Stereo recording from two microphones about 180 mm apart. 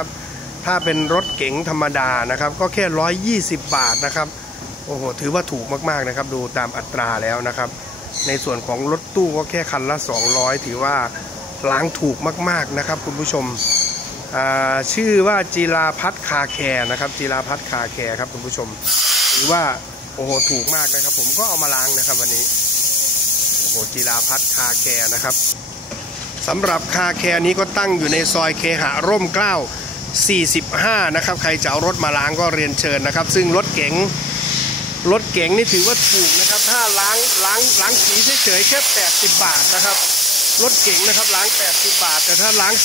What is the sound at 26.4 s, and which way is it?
Speech, centre (ahead or behind).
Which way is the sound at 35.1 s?
5° left (ahead or behind).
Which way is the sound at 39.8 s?
Centre (ahead or behind).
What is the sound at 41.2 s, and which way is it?
Speech, centre (ahead or behind).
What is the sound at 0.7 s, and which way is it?
Speech, 5° left (ahead or behind).